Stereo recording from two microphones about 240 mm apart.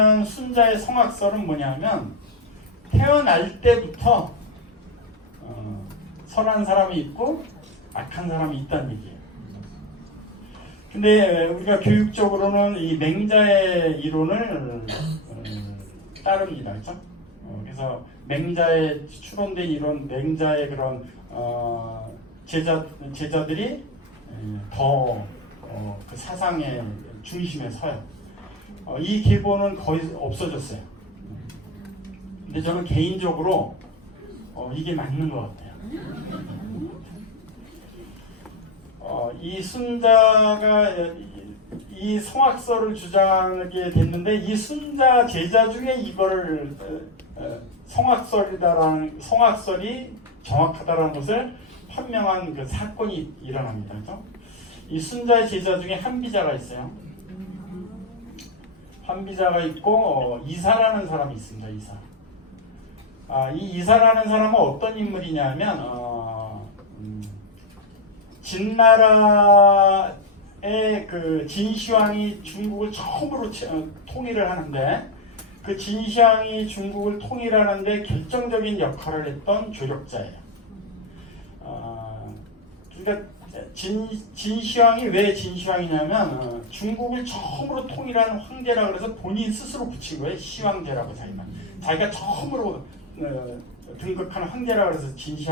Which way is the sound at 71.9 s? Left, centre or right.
Left.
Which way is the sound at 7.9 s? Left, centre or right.
Left.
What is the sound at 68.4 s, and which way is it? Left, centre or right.
A man's voice, left.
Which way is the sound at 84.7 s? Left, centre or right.
Left.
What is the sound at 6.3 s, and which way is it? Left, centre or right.
Speech, left.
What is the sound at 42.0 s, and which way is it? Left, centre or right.
A man's voice, left.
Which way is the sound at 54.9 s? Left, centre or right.
Left.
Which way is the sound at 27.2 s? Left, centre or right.
Left.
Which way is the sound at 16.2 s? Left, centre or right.
Left.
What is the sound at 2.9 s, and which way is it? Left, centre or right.
Speech, left.